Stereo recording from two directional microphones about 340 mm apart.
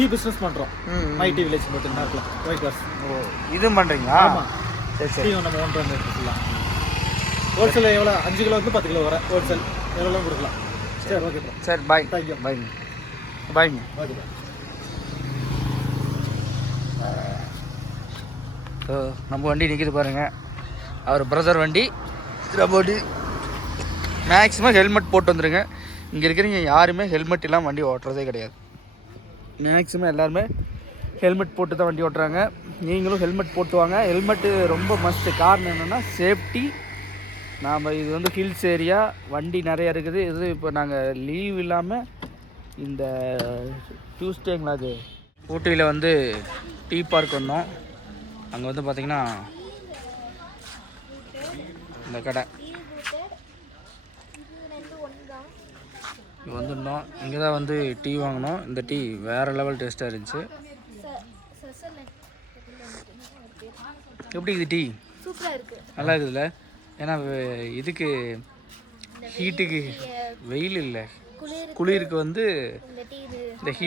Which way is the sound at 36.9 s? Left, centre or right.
Left.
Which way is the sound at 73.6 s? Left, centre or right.
Centre.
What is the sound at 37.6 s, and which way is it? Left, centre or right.
Speech, centre.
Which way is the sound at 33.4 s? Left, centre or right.
Right.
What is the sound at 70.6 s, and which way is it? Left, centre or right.
Speech, left.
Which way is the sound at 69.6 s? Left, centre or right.
Centre.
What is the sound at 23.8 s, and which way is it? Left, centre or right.
Vehicle, centre.